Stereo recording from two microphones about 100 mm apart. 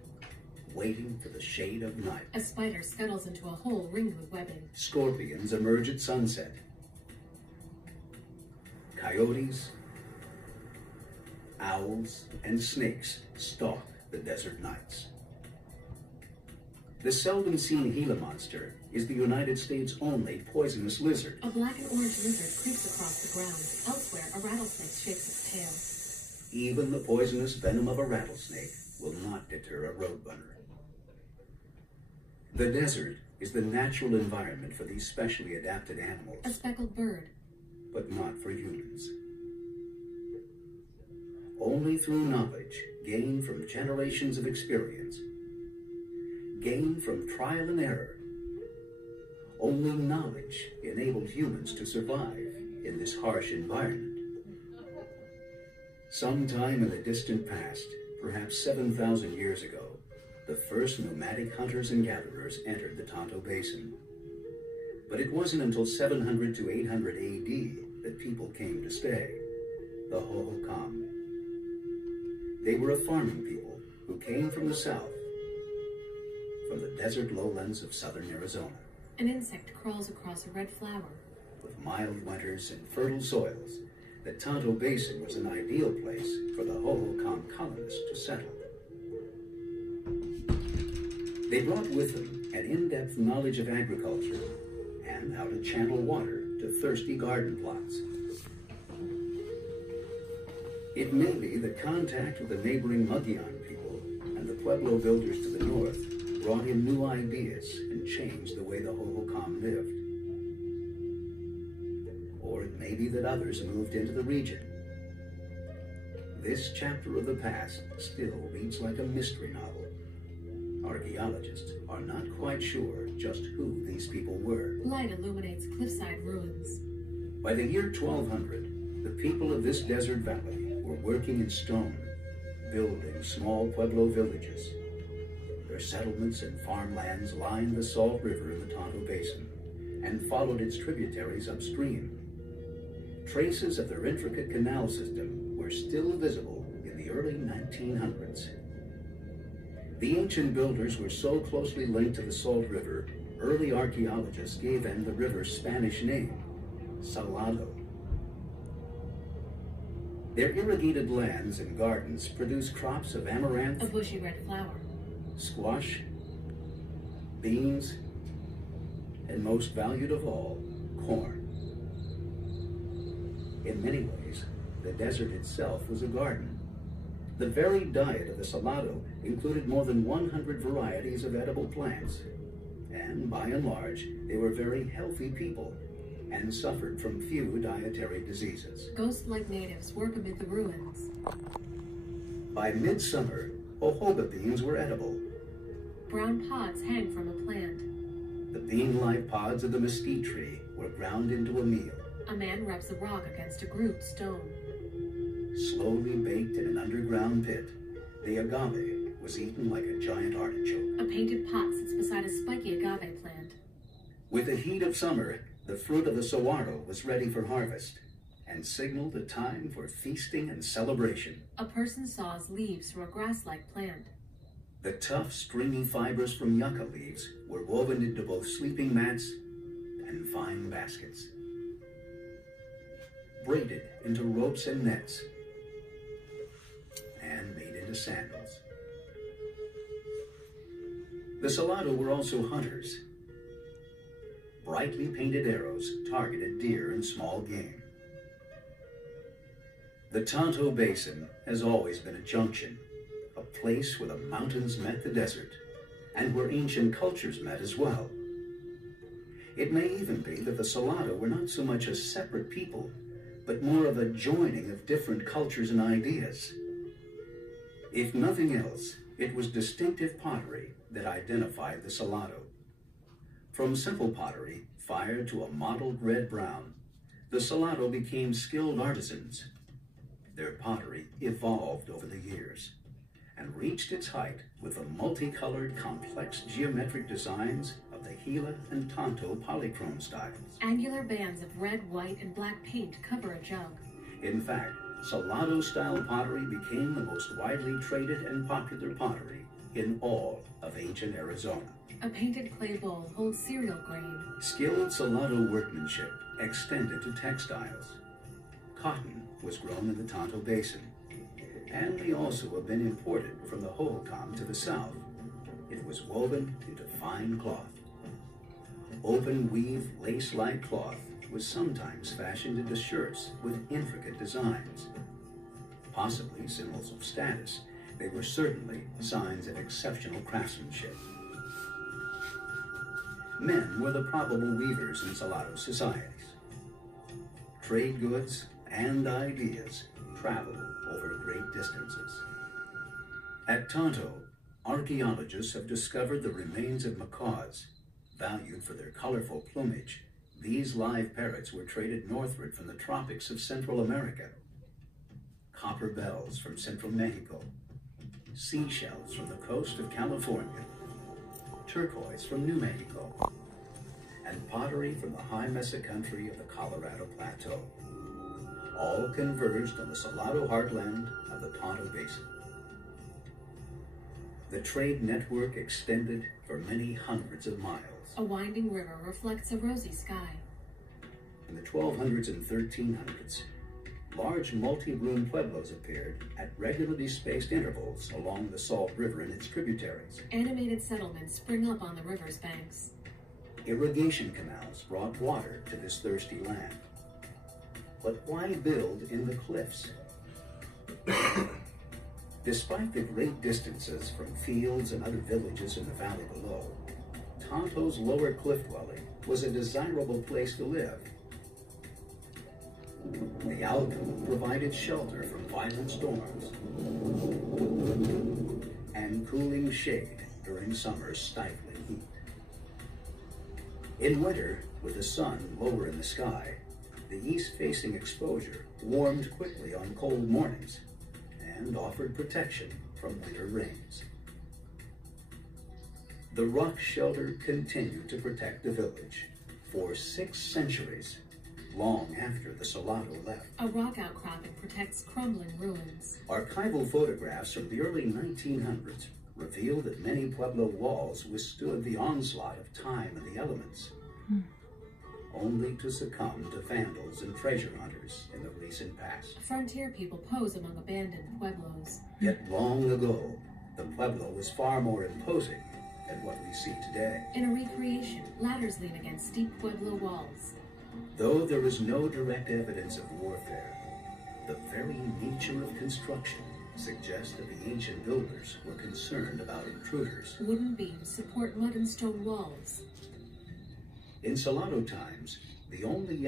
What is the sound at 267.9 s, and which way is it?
Speech, centre (ahead or behind).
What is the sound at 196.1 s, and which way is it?
A woman's voice, 15° right (ahead or behind).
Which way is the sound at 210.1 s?
Centre (ahead or behind).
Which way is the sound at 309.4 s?
Centre (ahead or behind).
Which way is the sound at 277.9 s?
Centre (ahead or behind).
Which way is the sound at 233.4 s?
Centre (ahead or behind).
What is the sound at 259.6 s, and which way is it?
Speech, centre (ahead or behind).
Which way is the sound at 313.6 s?
Centre (ahead or behind).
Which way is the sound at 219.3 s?
5° left (ahead or behind).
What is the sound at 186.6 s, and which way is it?
Speech, centre (ahead or behind).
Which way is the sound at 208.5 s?
5° left (ahead or behind).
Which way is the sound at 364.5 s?
Centre (ahead or behind).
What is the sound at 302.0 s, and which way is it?
A woman's voice, 15° right (ahead or behind).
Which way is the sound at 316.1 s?
5° left (ahead or behind).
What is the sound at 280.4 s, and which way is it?
Speech, centre (ahead or behind).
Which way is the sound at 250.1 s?
Centre (ahead or behind).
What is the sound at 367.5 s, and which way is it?
Music, 5° left (ahead or behind).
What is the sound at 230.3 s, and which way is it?
A man's voice, centre (ahead or behind).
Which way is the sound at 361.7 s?
Centre (ahead or behind).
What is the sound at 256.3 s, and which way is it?
Speech, centre (ahead or behind).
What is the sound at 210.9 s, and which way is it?
Speech, 10° right (ahead or behind).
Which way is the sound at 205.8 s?
5° left (ahead or behind).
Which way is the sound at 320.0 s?
5° left (ahead or behind).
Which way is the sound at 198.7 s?
Centre (ahead or behind).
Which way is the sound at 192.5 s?
Centre (ahead or behind).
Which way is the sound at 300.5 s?
Centre (ahead or behind).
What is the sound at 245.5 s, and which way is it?
Speech, centre (ahead or behind).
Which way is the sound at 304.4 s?
Centre (ahead or behind).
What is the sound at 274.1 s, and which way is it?
Speech, centre (ahead or behind).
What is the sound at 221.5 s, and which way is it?
Speech, 15° right (ahead or behind).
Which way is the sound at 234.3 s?
Centre (ahead or behind).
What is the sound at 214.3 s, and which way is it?
A man's voice, 5° left (ahead or behind).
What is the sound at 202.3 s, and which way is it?
A woman's voice, 15° right (ahead or behind).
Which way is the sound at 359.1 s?
5° left (ahead or behind).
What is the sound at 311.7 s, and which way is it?
Speech, centre (ahead or behind).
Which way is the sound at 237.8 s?
5° left (ahead or behind).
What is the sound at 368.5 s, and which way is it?
Speech, 35° right (ahead or behind).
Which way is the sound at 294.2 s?
Centre (ahead or behind).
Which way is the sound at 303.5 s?
20° right (ahead or behind).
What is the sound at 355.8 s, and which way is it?
Speech, centre (ahead or behind).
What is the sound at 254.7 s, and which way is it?
Speech, centre (ahead or behind).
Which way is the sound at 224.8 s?
Centre (ahead or behind).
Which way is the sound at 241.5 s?
Centre (ahead or behind).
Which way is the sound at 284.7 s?
Centre (ahead or behind).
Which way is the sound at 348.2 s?
Centre (ahead or behind).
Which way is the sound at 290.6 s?
15° right (ahead or behind).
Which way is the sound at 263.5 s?
Centre (ahead or behind).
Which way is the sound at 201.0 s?
5° left (ahead or behind).